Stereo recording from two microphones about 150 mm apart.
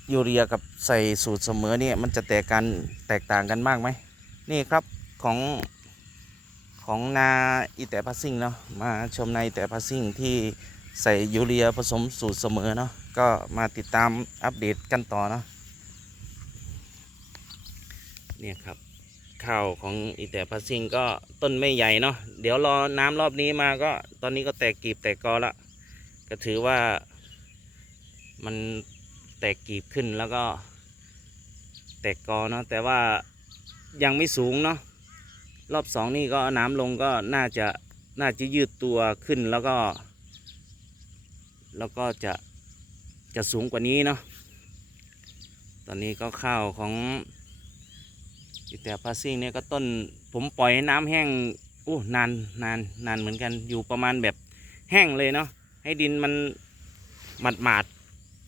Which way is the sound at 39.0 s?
15° right (ahead or behind).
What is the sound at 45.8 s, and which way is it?
Speech, 10° right (ahead or behind).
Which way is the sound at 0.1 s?
10° right (ahead or behind).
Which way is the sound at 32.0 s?
15° right (ahead or behind).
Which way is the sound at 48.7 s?
Centre (ahead or behind).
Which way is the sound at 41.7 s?
10° right (ahead or behind).